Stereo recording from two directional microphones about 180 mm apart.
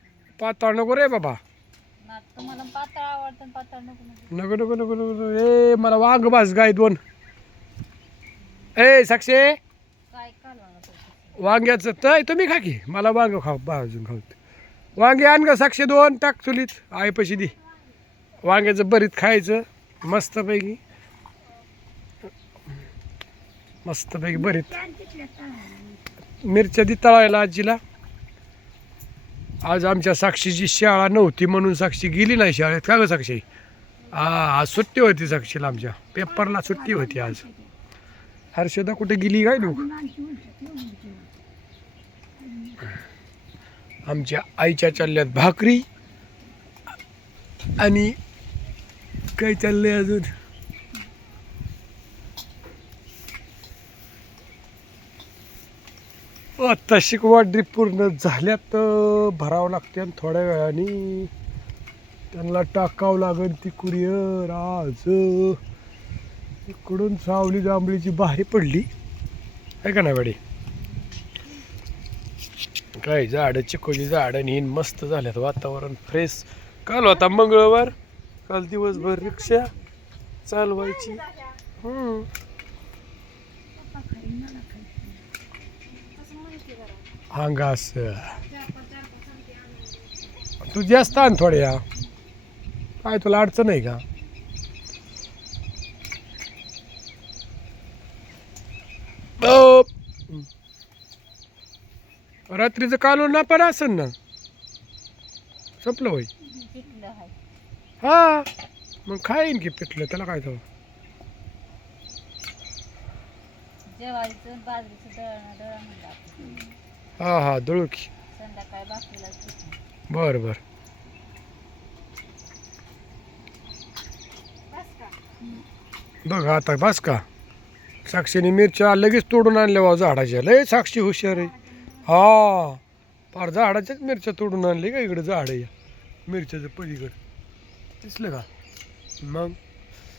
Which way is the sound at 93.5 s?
10° right (ahead or behind).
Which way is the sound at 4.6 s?
20° left (ahead or behind).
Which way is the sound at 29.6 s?
5° right (ahead or behind).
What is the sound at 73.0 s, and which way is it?
Speech, 5° right (ahead or behind).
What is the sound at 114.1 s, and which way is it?
Speech, 25° right (ahead or behind).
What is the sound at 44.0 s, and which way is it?
Speech, 5° right (ahead or behind).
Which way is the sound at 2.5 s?
30° right (ahead or behind).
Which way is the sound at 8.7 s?
10° right (ahead or behind).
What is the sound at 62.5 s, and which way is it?
Speech, 20° right (ahead or behind).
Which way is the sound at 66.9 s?
15° right (ahead or behind).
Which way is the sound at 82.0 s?
10° left (ahead or behind).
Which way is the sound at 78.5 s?
20° left (ahead or behind).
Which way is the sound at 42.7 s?
Centre (ahead or behind).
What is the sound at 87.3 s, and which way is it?
Speech, 5° right (ahead or behind).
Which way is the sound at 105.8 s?
5° right (ahead or behind).